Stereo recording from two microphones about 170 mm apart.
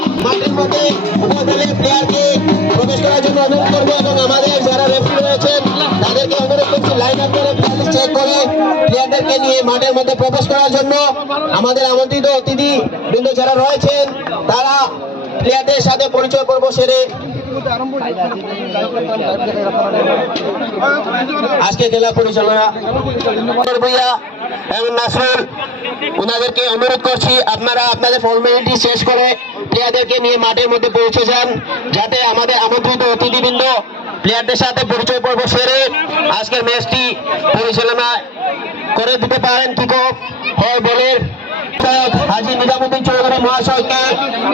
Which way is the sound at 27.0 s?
10° right (ahead or behind).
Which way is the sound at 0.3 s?
25° left (ahead or behind).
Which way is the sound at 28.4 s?
50° right (ahead or behind).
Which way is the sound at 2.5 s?
65° left (ahead or behind).